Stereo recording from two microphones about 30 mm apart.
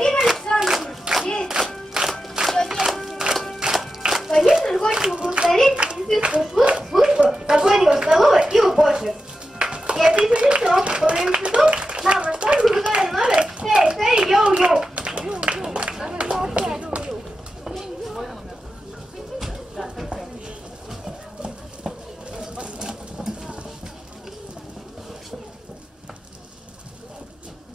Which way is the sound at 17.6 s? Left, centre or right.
Centre.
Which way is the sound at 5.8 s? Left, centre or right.
Right.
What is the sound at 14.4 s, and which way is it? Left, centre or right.
Clapping, right.